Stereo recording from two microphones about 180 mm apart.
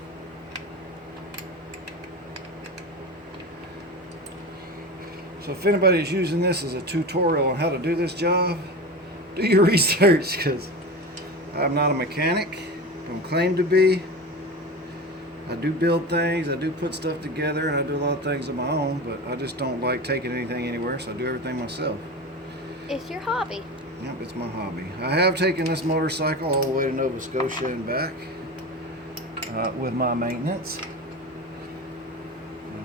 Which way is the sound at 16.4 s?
70° right (ahead or behind).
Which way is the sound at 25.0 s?
65° right (ahead or behind).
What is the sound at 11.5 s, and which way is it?
Speech, 60° right (ahead or behind).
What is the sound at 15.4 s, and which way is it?
Speech, 65° right (ahead or behind).